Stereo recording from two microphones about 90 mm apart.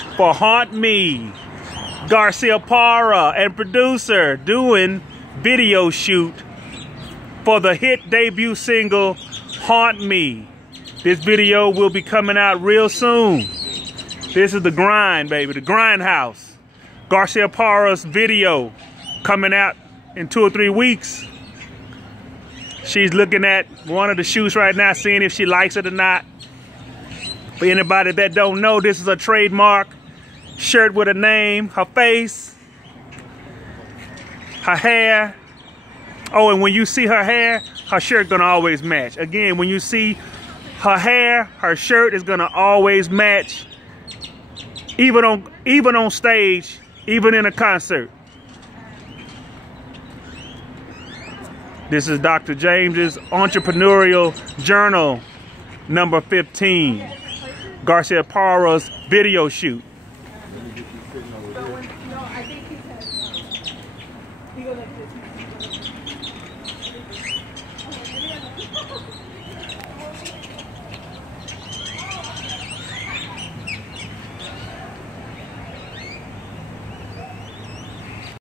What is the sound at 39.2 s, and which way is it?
Speech, 20° right (ahead or behind).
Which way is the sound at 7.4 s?
10° right (ahead or behind).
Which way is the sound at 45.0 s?
15° right (ahead or behind).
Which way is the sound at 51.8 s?
10° right (ahead or behind).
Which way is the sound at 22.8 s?
5° right (ahead or behind).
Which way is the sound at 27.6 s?
10° right (ahead or behind).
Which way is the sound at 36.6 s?
10° right (ahead or behind).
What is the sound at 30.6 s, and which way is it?
Speech, 10° right (ahead or behind).